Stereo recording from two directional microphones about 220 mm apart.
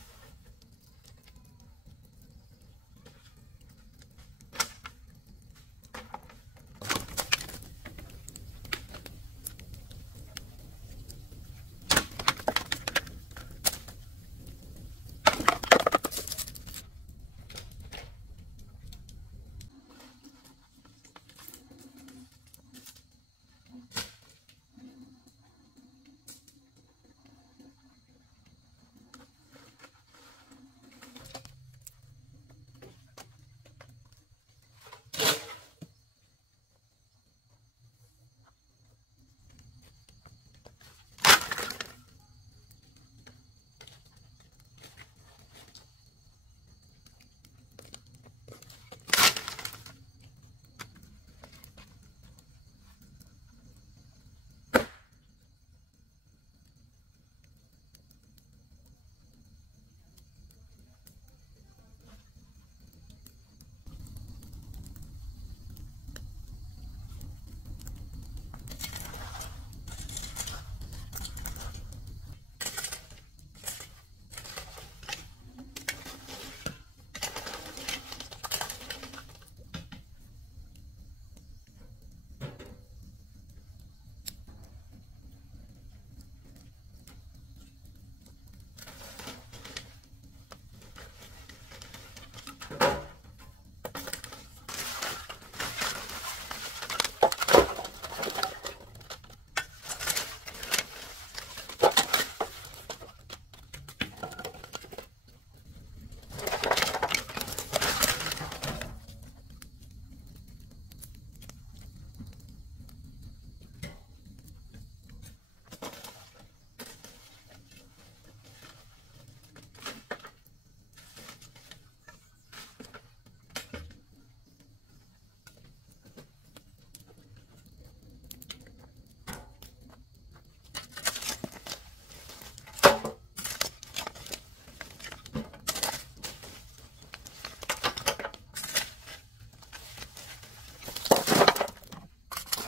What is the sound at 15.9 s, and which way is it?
Patter, 20° left (ahead or behind).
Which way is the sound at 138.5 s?
10° left (ahead or behind).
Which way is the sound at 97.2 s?
15° right (ahead or behind).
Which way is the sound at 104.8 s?
40° right (ahead or behind).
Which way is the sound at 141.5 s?
Centre (ahead or behind).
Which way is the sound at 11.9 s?
15° right (ahead or behind).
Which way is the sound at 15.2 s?
5° right (ahead or behind).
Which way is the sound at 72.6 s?
10° right (ahead or behind).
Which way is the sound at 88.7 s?
5° right (ahead or behind).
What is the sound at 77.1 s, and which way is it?
Typewriter, 5° right (ahead or behind).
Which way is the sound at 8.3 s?
10° right (ahead or behind).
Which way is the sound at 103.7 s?
10° right (ahead or behind).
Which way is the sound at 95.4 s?
Centre (ahead or behind).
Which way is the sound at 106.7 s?
Centre (ahead or behind).